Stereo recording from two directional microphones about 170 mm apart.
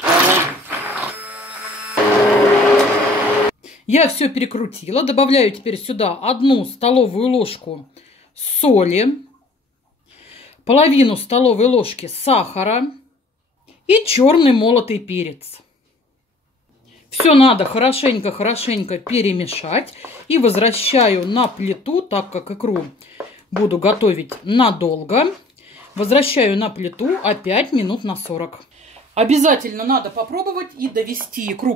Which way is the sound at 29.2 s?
40° right (ahead or behind).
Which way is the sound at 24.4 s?
30° left (ahead or behind).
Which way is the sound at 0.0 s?
10° right (ahead or behind).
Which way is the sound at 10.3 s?
35° left (ahead or behind).